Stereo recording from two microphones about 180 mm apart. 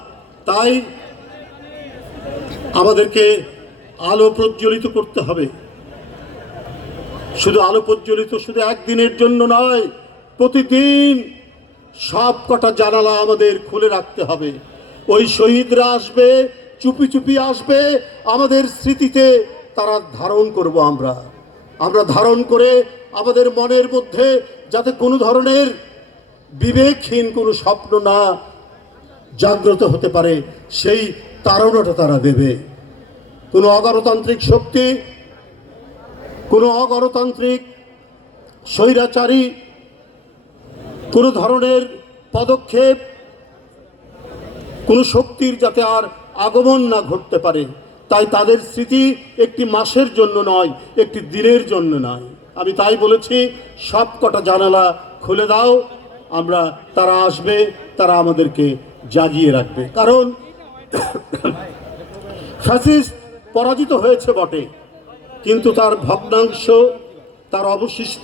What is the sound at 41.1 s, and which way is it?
A man's voice, 30° left (ahead or behind).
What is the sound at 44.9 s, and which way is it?
A man's voice, 35° left (ahead or behind).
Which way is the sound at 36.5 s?
30° left (ahead or behind).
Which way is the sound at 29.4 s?
35° left (ahead or behind).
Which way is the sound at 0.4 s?
35° left (ahead or behind).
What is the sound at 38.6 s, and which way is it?
A man's voice, 30° left (ahead or behind).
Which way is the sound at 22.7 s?
30° left (ahead or behind).